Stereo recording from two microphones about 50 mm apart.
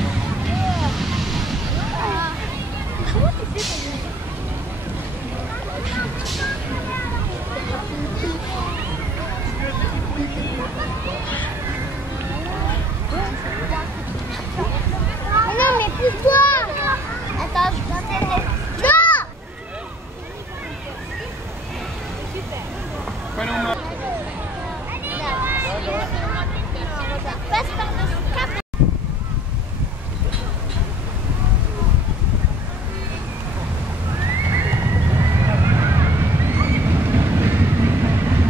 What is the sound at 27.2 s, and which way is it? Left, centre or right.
Vehicle, centre.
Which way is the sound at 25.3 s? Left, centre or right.
Right.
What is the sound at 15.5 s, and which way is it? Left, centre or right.
Children playing, left.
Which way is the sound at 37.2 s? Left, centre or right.
Right.